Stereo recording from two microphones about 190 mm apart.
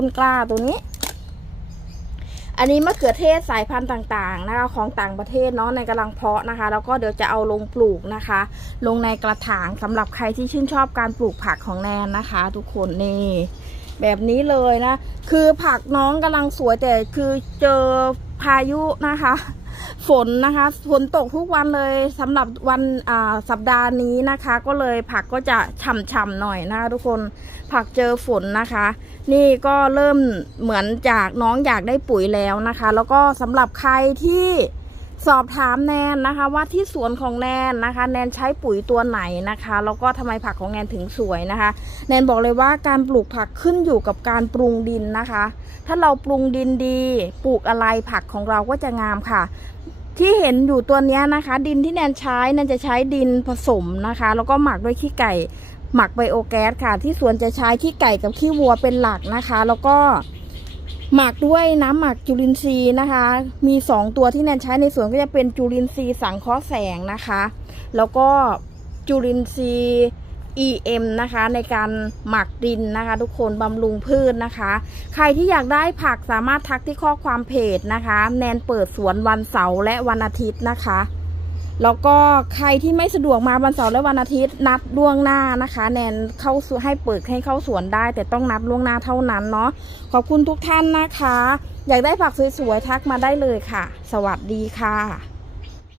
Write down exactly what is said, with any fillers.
ต้นกล้าตัวนี้อันนี้มะเขือเทศสายพันธุ์ต่างๆนะคะของต่างประเทศเนาะในกำลังเพาะนะคะแล้วก็เดี๋ยวจะเอาลงปลูกนะคะลงในกระถางสำหรับใครที่ชื่นชอบการปลูกผักของแนนนะคะทุกคนนี่แบบนี้เลยนะคือผักน้องกำลังสวยแต่คือเจอพายุนะคะฝนนะคะฝนตกทุกวันเลยสำหรับวันอ่าสัปดาห์นี้นะคะก็เลยผักก็จะฉ่ำๆหน่อยนะคะทุกคนผักเจอฝนนะคะนี่ก็เริ่มเหมือนจากน้องอยากได้ปุ๋ยแล้วนะคะแล้วก็สำหรับใครที่สอบถามแนนนะคะว่าที่สวนของแนนนะคะแนนใช้ปุ๋ยตัวไหนนะคะแล้วก็ทำไมผักของแนนถึงสวยนะคะแนนบอกเลยว่าการปลูกผักขึ้นอยู่กับการปรุงดินนะคะถ้าเราปรุงดินดีปลูกอะไรผักของเราก็จะงามค่ะที่เห็นอยู่ตัวนี้นะคะดินที่แนนใช้แนนจะใช้ดินผสมนะคะแล้วก็หมักด้วยขี้ไก่หมักไบโอแก๊สค่ะที่สวนจะใช้ขี้ไก่กับขี้วัวเป็นหลักนะคะแล้วก็หมักด้วยน้ำหมักจุลินทรีย์นะคะมีสองตัวที่แนนใช้ในสวนก็จะเป็นจุลินทรีย์สังเคราะห์แสงนะคะแล้วก็จุลินทรีย์ อี เอ็ม นะคะในการหมักดินนะคะทุกคนบำรุงพืชนะคะใครที่อยากได้ผักสามารถทักที่ข้อความเพจนะคะแนนเปิดสวนวันเสาร์และวันอาทิตย์นะคะแล้วก็ใครที่ไม่สะดวกมาวันเสาร์และวันอาทิตย์นัดล่วงหน้านะคะแนนเข้าให้เปิดให้เข้าสวนได้แต่ต้องนัดล่วงหน้าเท่านั้นเนาะขอบคุณทุกท่านนะคะอยากได้ผักสวยๆทักมาได้เลยค่ะสวัสดีค่ะ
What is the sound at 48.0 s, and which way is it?
A woman's voice, 10° right (ahead or behind).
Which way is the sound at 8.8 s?
25° right (ahead or behind).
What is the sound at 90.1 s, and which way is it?
A woman's voice, 30° right (ahead or behind).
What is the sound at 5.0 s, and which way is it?
A woman's voice, 15° right (ahead or behind).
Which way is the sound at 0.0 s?
5° right (ahead or behind).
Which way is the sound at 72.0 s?
5° right (ahead or behind).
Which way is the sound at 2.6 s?
5° right (ahead or behind).